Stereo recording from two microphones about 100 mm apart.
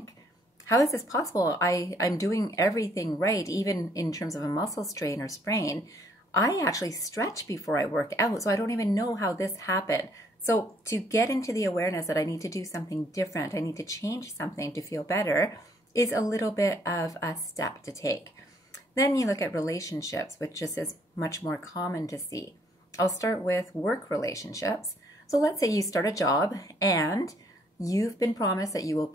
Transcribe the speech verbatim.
how is this possible? I, I'm doing everything right, even in terms of a muscle strain or sprain. I actually stretch before I work out, so I don't even know how this happened. So to get into the awareness that I need to do something different, I need to change something to feel better, is a little bit of a step to take. Then you look at relationships, which just is much more common to see. I'll start with work relationships. So let's say you start a job and you've been promised that you will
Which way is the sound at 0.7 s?
30° left (ahead or behind).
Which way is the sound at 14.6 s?
30° left (ahead or behind).